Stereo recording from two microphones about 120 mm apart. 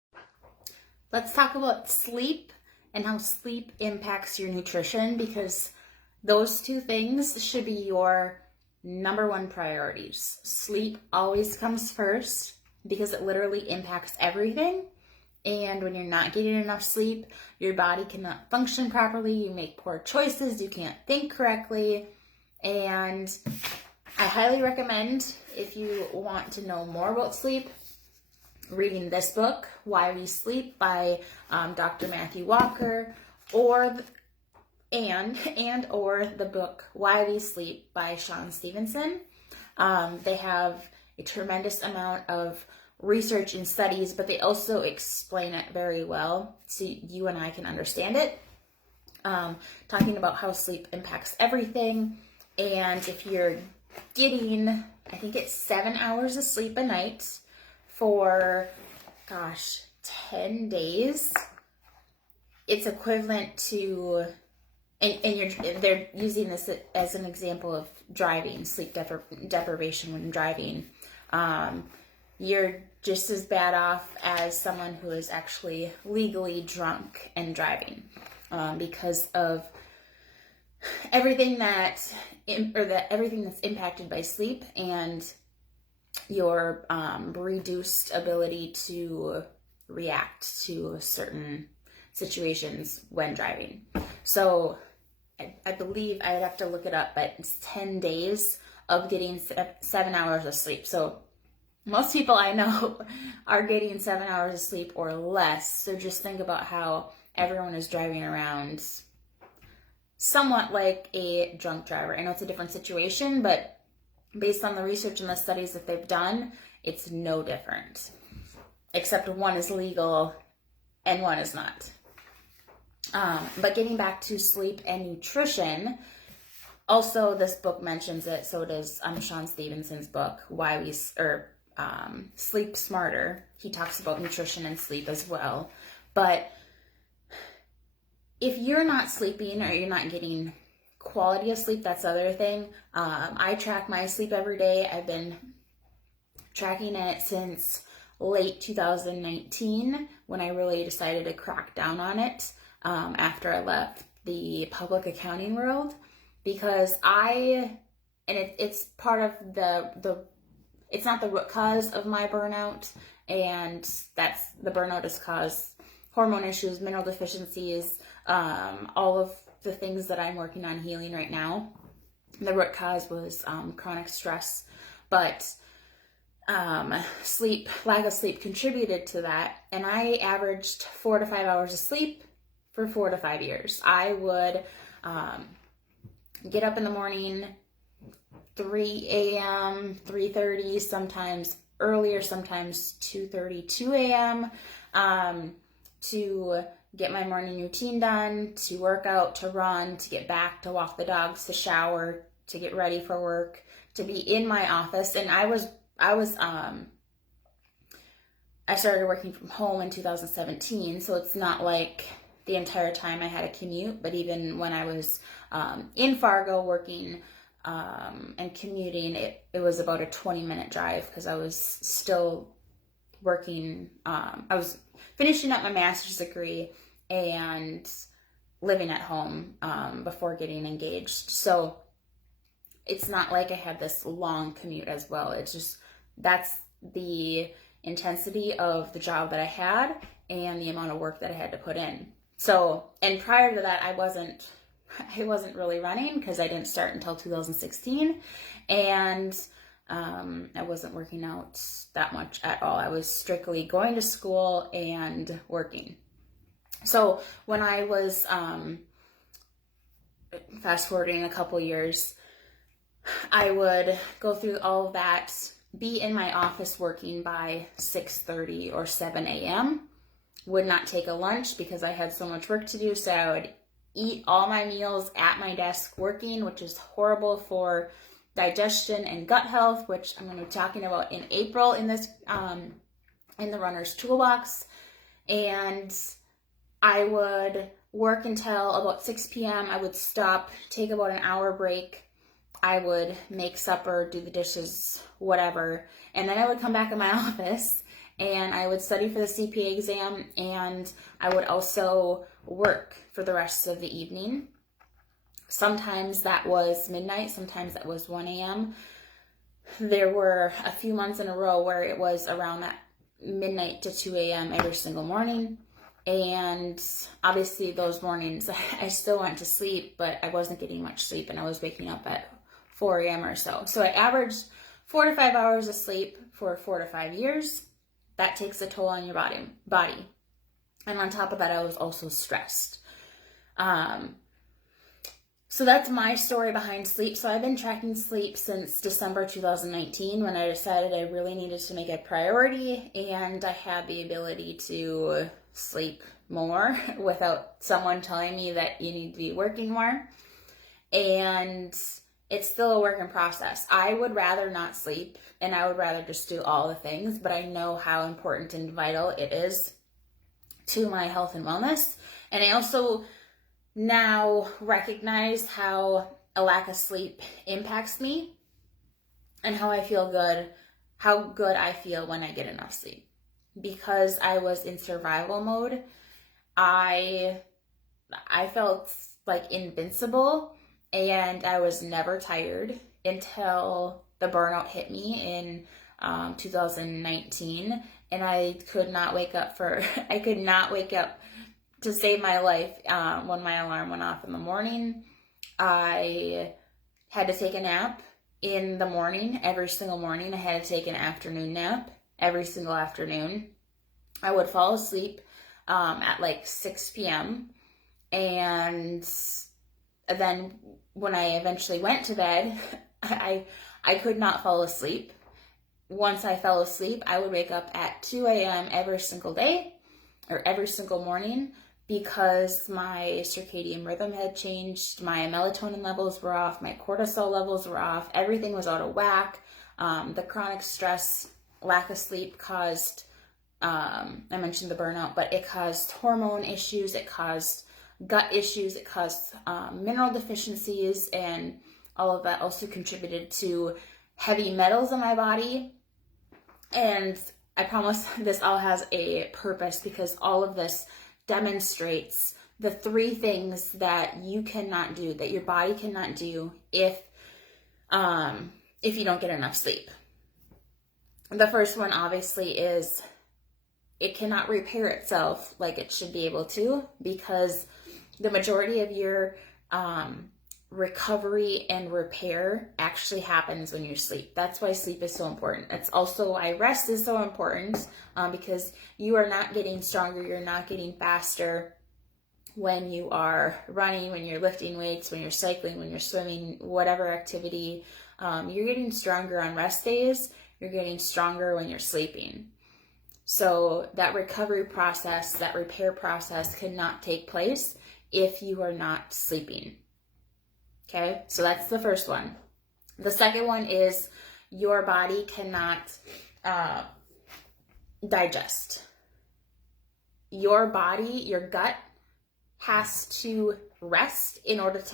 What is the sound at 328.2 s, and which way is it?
A woman's voice, 25° right (ahead or behind).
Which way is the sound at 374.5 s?
25° right (ahead or behind).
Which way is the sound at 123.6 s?
20° right (ahead or behind).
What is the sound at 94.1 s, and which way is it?
A woman's voice, 25° right (ahead or behind).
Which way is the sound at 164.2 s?
25° right (ahead or behind).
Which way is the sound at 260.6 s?
25° right (ahead or behind).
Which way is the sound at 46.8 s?
25° right (ahead or behind).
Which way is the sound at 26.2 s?
25° right (ahead or behind).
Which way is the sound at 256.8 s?
25° right (ahead or behind).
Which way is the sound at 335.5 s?
25° right (ahead or behind).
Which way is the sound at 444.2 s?
25° right (ahead or behind).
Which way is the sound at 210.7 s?
25° right (ahead or behind).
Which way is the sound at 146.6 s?
20° right (ahead or behind).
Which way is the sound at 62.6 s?
25° right (ahead or behind).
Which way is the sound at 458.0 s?
20° right (ahead or behind).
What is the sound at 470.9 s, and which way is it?
A woman's voice, 25° right (ahead or behind).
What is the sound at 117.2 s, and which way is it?
Speech, 25° right (ahead or behind).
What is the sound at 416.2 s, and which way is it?
Speech, 20° right (ahead or behind).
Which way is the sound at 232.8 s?
25° right (ahead or behind).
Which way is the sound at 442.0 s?
25° right (ahead or behind).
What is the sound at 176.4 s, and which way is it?
Speech, 20° right (ahead or behind).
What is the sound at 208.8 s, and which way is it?
Speech, 25° right (ahead or behind).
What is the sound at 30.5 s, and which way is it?
A woman's voice, 25° right (ahead or behind).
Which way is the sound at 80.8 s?
25° right (ahead or behind).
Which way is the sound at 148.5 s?
25° right (ahead or behind).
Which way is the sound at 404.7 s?
25° right (ahead or behind).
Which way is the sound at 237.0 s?
25° right (ahead or behind).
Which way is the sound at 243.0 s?
25° right (ahead or behind).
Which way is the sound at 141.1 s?
25° right (ahead or behind).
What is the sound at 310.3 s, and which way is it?
Speech, 25° right (ahead or behind).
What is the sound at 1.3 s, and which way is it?
Speech, 25° right (ahead or behind).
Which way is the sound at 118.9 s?
25° right (ahead or behind).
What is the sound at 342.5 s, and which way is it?
A woman's voice, 20° right (ahead or behind).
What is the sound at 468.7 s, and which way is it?
Speech, 25° right (ahead or behind).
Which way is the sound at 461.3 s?
25° right (ahead or behind).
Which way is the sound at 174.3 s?
25° right (ahead or behind).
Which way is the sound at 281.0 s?
20° right (ahead or behind).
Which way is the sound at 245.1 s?
25° right (ahead or behind).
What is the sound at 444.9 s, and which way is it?
A woman's voice, 25° right (ahead or behind).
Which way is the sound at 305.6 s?
25° right (ahead or behind).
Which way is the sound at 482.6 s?
25° right (ahead or behind).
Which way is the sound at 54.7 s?
25° right (ahead or behind).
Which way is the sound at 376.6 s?
25° right (ahead or behind).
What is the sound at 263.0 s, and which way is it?
Speech, 25° right (ahead or behind).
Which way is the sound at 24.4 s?
20° right (ahead or behind).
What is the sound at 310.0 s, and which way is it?
Speech, 40° right (ahead or behind).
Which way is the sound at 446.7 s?
25° right (ahead or behind).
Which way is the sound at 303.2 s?
25° right (ahead or behind).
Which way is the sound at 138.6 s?
25° right (ahead or behind).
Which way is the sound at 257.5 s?
25° right (ahead or behind).